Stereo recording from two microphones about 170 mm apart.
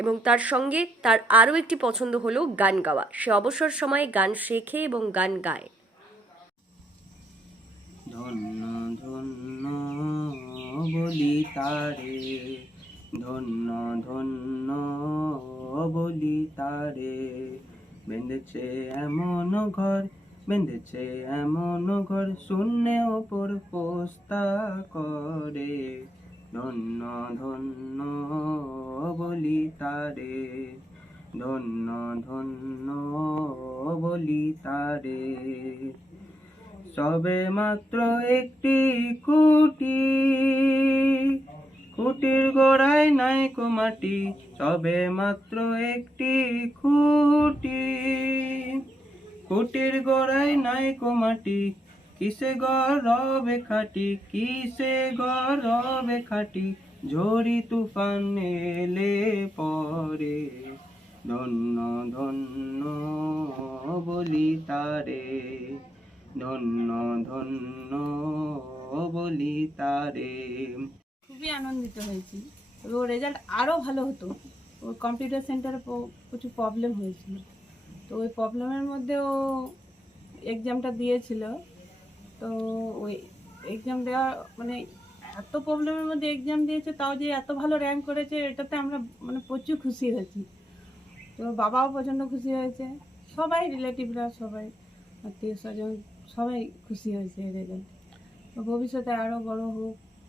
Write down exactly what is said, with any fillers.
এবং তার সঙ্গে তার আরও একটি পছন্দ হলো গান গাওয়া। সে অবসর সময়ে গান শেখে এবং গান গায়। ধন্য ধন্য বলি তারে, ধন্য ধন্য বলি তারে, বেঁধেছে এমন ঘর, বেঁধেছে এমন ঘর, শূন্যে ওপর পোস্তা করে। ধন্য ধন্য বলি তারে, ধন্য ধন্য বলি তারে। সবে মাত্র একটি খুঁটি, খুঁটির গোড়ায় নাই কো মাটি, সবে মাত্র একটি খুঁটি, খুঁটির গোড়ায় নাই কো মাটি, কিসে গরবে খাটি, কিসে গরবে খাটি, ঝড়ি তুফান এলে পরে। ধন্য ধন্য বলি তারে, ধন্য ধন্য বলি তারে। খুবই আনন্দিত হয়েছি। ওর রেজাল্ট আরও ভালো হতো। ওর কম্পিউটার সেন্টারে প্রচুর প্রবলেম হয়েছিল, তো ওই প্রবলেমের মধ্যে ও এক্সামটা দিয়েছিল। তো ওই এক্সাম দেওয়া মানে এত প্রবলেমের মধ্যে এক্সাম দিয়েছে, তাও যে এত ভালো র্যাঙ্ক করেছে এটাতে আমরা মানে প্রচুর খুশি হয়েছি। তো বাবাও প্রচণ্ড খুশি হয়েছে, সবাই রিলেটিভরা, সবাই আত্মীয় স্বজন সবাই খুশি হয়েছে এই রেজাল্ট। তো ভবিষ্যতে আরও বড় হোক,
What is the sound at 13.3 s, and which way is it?
Mantra, 5° left (ahead or behind).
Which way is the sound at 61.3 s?
5° left (ahead or behind).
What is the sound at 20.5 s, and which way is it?
Mantra, 10° left (ahead or behind).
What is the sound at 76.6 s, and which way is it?
Mantra, 5° left (ahead or behind).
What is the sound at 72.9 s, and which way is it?
Mantra, 5° left (ahead or behind).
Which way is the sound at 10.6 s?
10° left (ahead or behind).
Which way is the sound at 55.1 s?
Centre (ahead or behind).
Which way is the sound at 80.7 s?
Centre (ahead or behind).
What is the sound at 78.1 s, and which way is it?
Mantra, 5° left (ahead or behind).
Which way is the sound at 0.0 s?
5° right (ahead or behind).